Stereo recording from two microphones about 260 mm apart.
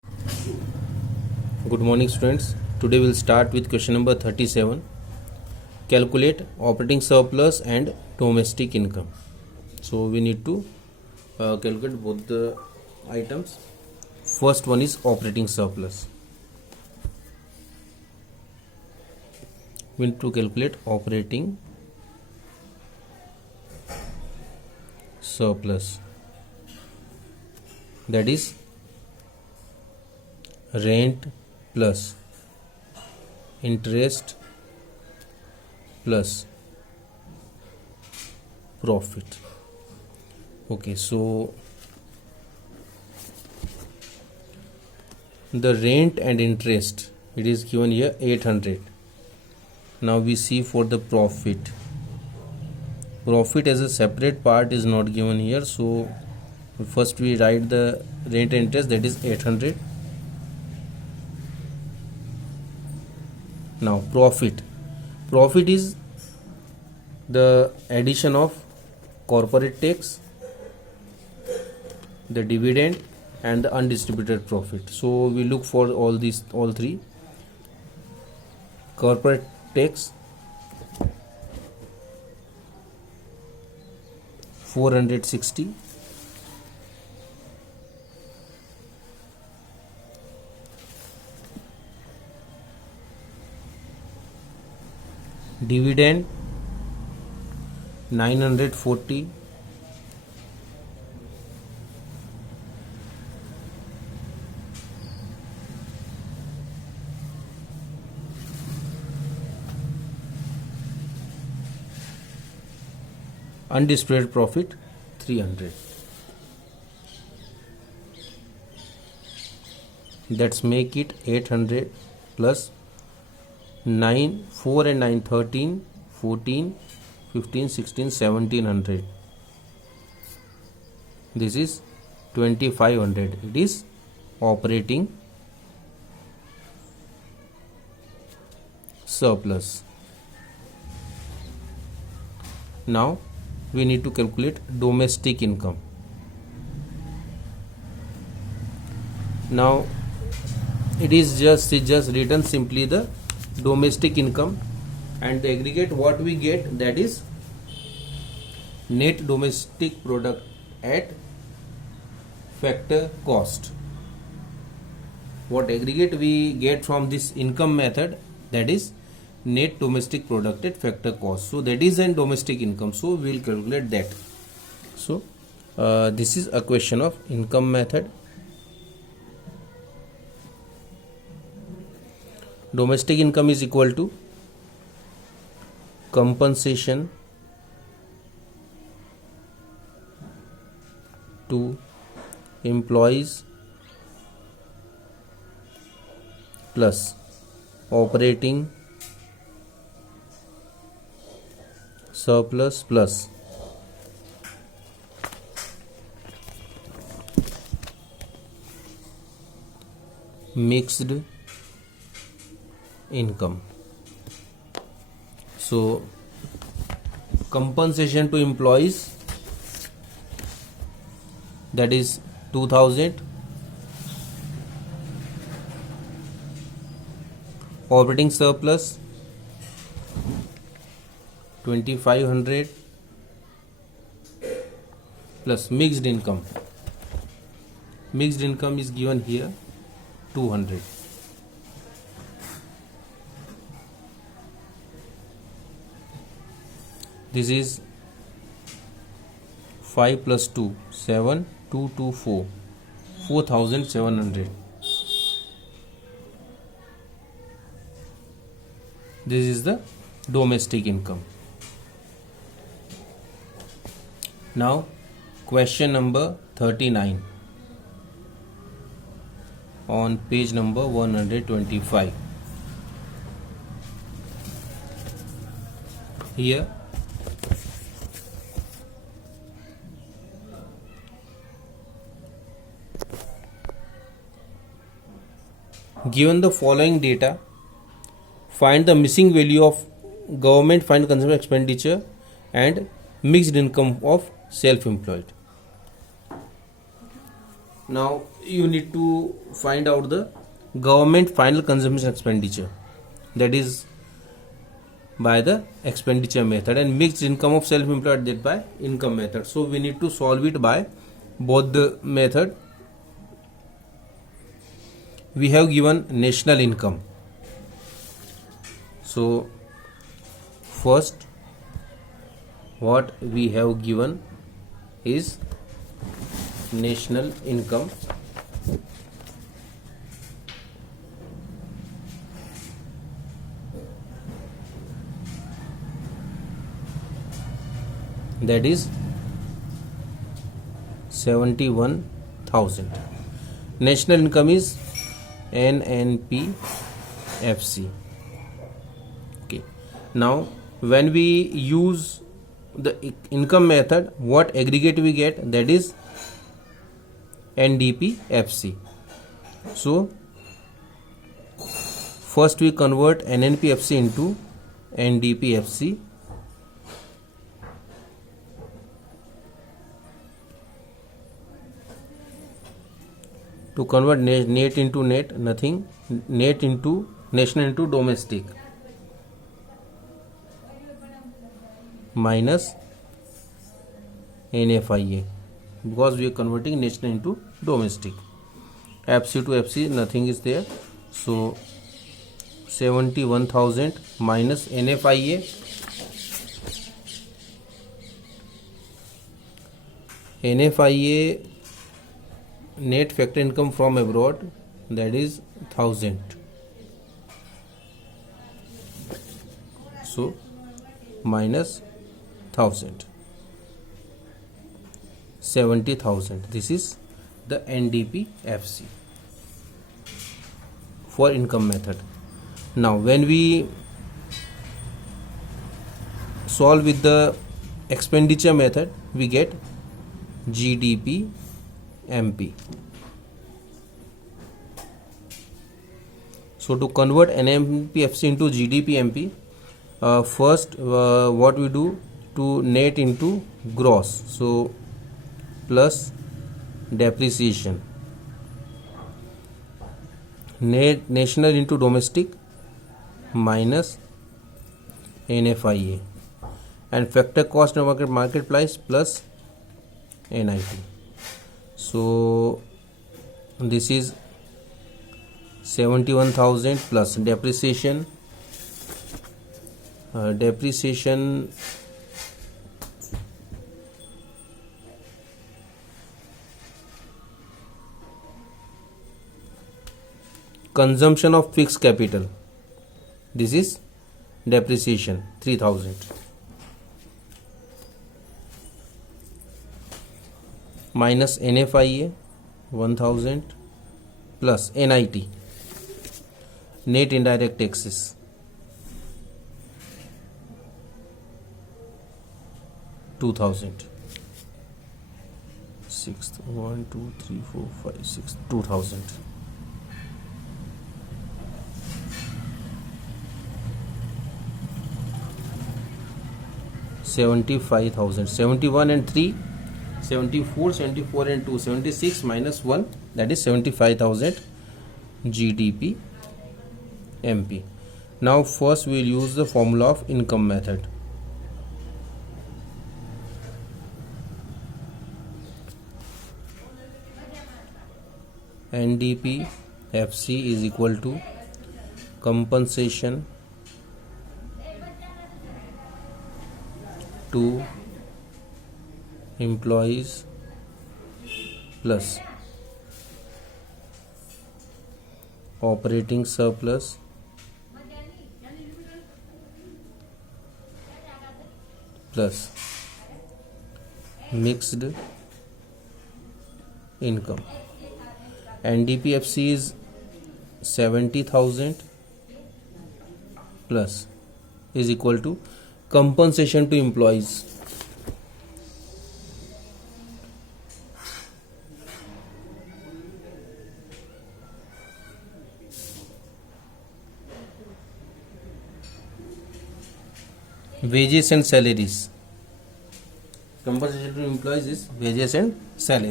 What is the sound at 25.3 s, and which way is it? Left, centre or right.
Speech, left.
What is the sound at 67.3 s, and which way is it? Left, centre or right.
Speech, centre.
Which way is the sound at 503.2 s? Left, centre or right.
Centre.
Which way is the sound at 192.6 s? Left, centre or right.
Centre.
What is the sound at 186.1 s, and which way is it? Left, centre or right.
Speech, centre.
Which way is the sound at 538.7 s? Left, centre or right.
Centre.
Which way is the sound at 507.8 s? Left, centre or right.
Centre.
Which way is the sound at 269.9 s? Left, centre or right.
Left.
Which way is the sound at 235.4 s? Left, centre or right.
Centre.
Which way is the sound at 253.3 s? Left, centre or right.
Centre.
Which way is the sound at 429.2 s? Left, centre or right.
Centre.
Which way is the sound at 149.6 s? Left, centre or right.
Centre.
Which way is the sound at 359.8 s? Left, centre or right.
Centre.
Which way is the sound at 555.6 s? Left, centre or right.
Centre.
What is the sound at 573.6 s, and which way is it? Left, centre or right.
A man's voice, centre.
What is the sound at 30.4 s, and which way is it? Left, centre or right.
Speech, centre.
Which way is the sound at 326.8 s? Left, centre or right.
Centre.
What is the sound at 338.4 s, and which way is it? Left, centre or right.
Speech, centre.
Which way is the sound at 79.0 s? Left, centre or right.
Left.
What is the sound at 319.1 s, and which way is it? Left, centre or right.
Speech, centre.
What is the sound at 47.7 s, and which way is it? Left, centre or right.
Speech, centre.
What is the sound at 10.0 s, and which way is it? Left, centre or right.
Speech, centre.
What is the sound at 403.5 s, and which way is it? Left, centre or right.
Speech, left.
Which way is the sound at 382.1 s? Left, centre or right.
Centre.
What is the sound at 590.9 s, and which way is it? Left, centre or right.
Speech, left.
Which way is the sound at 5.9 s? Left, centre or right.
Centre.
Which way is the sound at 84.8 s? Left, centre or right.
Left.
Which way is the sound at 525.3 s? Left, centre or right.
Centre.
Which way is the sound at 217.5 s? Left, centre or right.
Centre.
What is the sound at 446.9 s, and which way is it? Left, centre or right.
Speech, centre.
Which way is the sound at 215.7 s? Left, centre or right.
Centre.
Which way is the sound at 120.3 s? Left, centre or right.
Centre.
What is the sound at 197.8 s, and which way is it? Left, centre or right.
Speech, centre.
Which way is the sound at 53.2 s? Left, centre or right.
Left.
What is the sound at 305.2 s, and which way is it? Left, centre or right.
Speech, centre.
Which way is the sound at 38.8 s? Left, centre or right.
Centre.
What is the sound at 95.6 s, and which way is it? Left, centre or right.
Speech, centre.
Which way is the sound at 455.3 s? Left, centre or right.
Centre.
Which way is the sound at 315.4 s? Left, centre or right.
Centre.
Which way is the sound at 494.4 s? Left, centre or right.
Centre.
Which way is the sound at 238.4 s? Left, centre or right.
Centre.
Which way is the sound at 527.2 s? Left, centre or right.
Centre.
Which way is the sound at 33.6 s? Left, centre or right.
Left.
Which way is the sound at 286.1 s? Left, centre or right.
Centre.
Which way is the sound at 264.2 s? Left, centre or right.
Centre.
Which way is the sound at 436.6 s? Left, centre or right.
Centre.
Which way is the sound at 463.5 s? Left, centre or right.
Centre.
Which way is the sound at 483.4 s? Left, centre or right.
Centre.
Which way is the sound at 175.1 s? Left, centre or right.
Left.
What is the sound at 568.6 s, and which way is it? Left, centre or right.
Speech, centre.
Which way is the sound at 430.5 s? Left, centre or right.
Centre.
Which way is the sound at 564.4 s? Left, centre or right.
Centre.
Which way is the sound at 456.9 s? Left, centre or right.
Centre.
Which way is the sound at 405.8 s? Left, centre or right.
Centre.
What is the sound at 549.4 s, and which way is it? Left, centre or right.
Speech, centre.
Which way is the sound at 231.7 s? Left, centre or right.
Centre.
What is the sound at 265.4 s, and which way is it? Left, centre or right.
A man's voice, left.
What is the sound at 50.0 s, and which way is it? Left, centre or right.
Speech, left.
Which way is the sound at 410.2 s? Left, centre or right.
Centre.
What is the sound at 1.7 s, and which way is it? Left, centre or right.
Speech, left.